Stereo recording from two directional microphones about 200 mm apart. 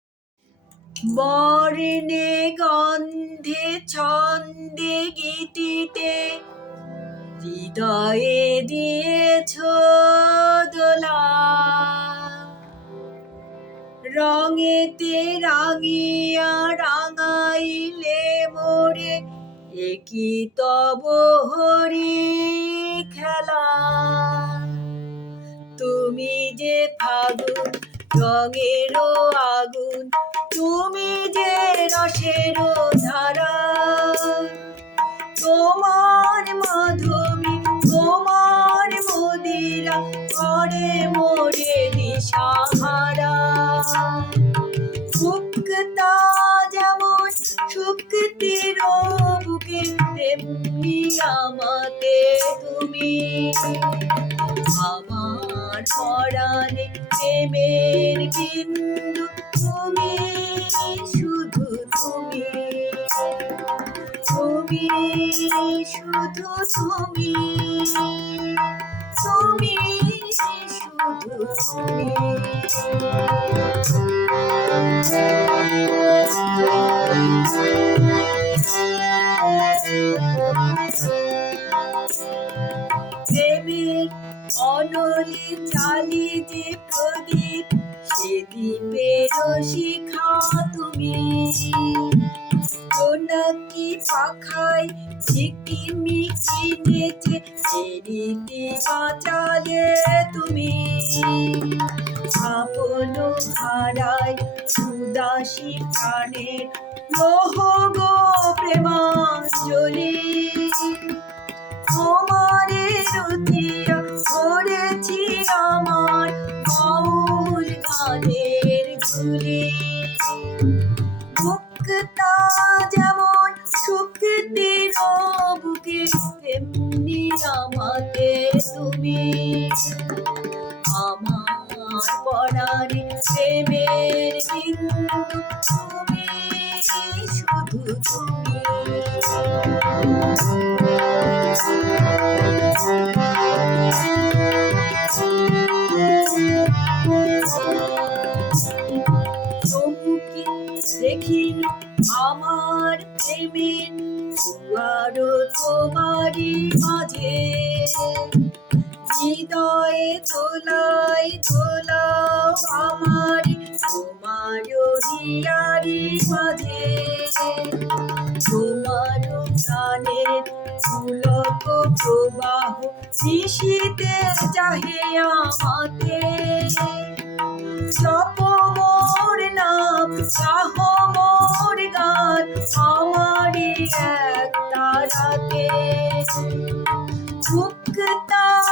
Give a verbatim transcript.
বর্ণে গন্ধে ছন্দে গীতিতে হৃদয়ে দিয়েছ দোলা, রঙেতে রাঙিয়া রাঙাইলে মোরে একই তব হরি খেলা। তুমি যে ফাগুন রঙেরও আগুন, তুমি যে রসেরও ধারা, তোমার মাধবী তোমার মদিরা করে মোরে দিশাহারা। শুকতা যেমন শুকতির বুকে তেমনি আমাতে তুমি, আমার পরাণে প্রেমের বিন্দু তুমি, শুধু তুমি, তুমি শুধু তুমি, তুমি শুধু প্রেমের অনলি চালি যে প্রদীপ, সে দ্বীপের শিখা তুমি। জোনাকি পাখায় ঝিকিমিকি নেচে এরিতে বাঁচালে তুমি। আপন হারায় উদাসী প্রাণের লোহ গো প্রেমাঞ্জলি, তোমারে রুচিয়া ধরেছি আমার বাউল গানের ঝুলি। মুক্তা যেমন শুকতির বুকে তেমনি আমাতে তুমি, আমার পরাণে প্রেমের বিন্দু তুমি, শুধু তুমি। চমকি দেখিন আমার প্রেমের দুয়ার তোমারই মাঝে, হৃদয়ে দোলাই দোলাও আমার তোমার হিয়ারি মাঝে। তোমার প্রাণের পুলক প্রবাহ নিশীতে চাহে আমাতে, জপ মোর নাম চাহ মোর গান আমারি এক তারাতে। মুক্তা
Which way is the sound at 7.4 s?
5° right (ahead or behind).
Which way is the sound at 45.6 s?
10° right (ahead or behind).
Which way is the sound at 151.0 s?
5° right (ahead or behind).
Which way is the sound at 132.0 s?
5° right (ahead or behind).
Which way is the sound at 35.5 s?
5° right (ahead or behind).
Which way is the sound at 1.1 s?
5° right (ahead or behind).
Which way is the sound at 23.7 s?
5° right (ahead or behind).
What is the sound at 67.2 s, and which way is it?
Music, 5° right (ahead or behind).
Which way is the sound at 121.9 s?
5° right (ahead or behind).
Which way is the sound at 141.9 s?
15° right (ahead or behind).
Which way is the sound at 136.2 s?
10° right (ahead or behind).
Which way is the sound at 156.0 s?
10° right (ahead or behind).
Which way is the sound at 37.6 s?
10° right (ahead or behind).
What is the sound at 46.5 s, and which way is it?
Child singing, 10° right (ahead or behind).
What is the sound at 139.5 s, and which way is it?
Music, 15° right (ahead or behind).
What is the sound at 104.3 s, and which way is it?
Music, 5° right (ahead or behind).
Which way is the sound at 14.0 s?
5° right (ahead or behind).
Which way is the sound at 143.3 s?
15° right (ahead or behind).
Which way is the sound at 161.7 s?
5° right (ahead or behind).